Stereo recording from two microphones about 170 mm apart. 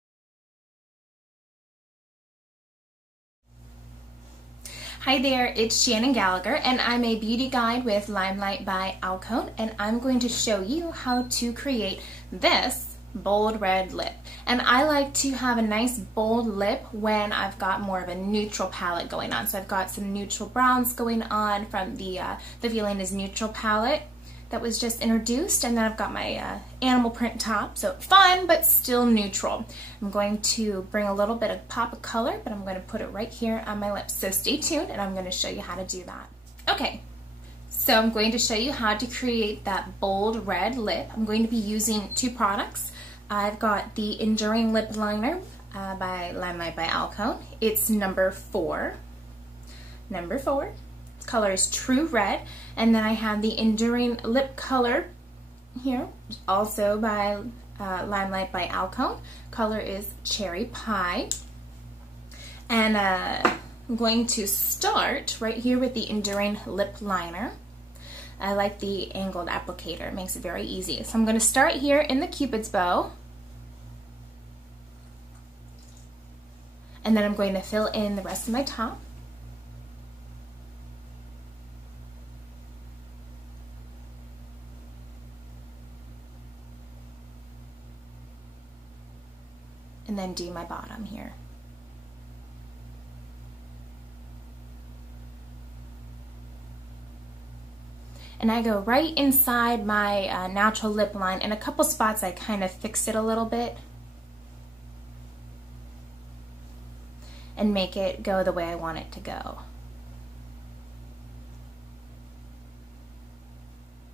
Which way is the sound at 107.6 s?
5° left (ahead or behind).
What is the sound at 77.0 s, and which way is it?
A woman's voice, 5° left (ahead or behind).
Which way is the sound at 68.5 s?
10° left (ahead or behind).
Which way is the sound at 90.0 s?
5° left (ahead or behind).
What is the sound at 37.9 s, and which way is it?
A woman's voice, 5° left (ahead or behind).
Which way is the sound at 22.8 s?
10° left (ahead or behind).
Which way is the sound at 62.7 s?
15° left (ahead or behind).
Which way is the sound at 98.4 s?
5° left (ahead or behind).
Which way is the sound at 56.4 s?
15° left (ahead or behind).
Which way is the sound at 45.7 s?
15° left (ahead or behind).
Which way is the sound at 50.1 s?
10° left (ahead or behind).